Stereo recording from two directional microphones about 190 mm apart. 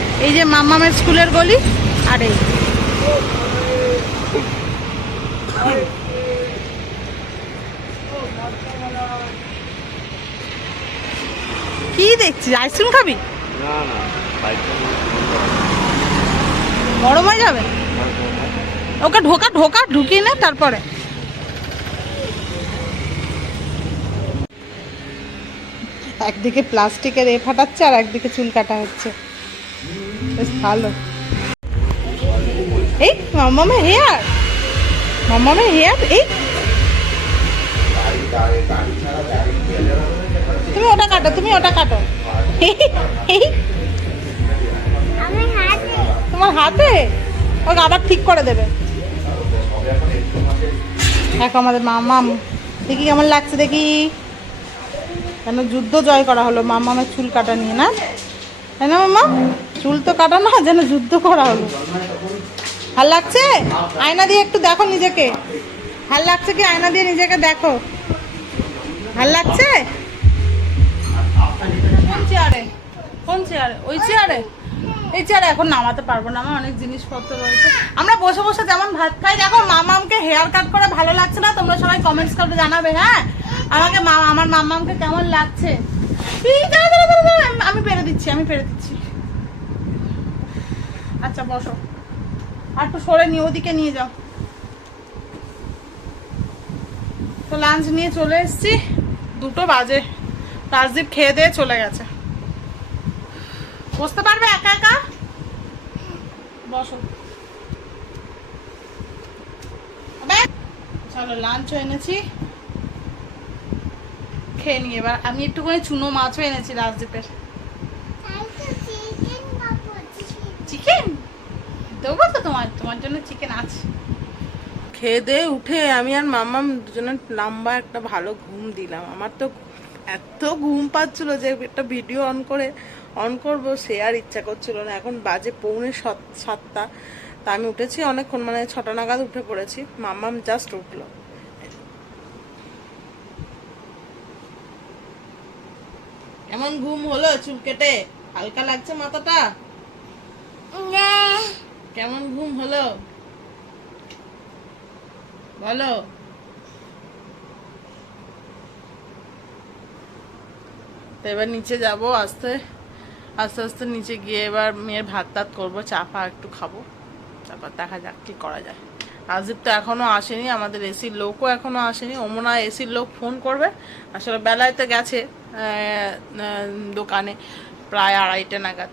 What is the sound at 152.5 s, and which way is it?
Speech, 35° right (ahead or behind).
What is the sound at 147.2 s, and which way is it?
Speech, 30° right (ahead or behind).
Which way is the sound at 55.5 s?
5° right (ahead or behind).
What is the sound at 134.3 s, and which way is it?
A woman's voice, 10° left (ahead or behind).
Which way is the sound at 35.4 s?
10° left (ahead or behind).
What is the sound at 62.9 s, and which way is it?
A woman's voice, 5° right (ahead or behind).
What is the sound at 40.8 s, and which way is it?
A woman's voice, centre (ahead or behind).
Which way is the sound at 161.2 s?
10° right (ahead or behind).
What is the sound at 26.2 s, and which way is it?
A woman's voice, centre (ahead or behind).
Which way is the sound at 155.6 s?
40° right (ahead or behind).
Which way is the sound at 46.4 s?
5° right (ahead or behind).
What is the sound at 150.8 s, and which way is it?
A woman's voice, 10° left (ahead or behind).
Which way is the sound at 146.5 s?
35° right (ahead or behind).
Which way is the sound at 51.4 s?
5° right (ahead or behind).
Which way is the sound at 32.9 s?
5° left (ahead or behind).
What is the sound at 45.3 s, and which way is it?
Children playing, 5° left (ahead or behind).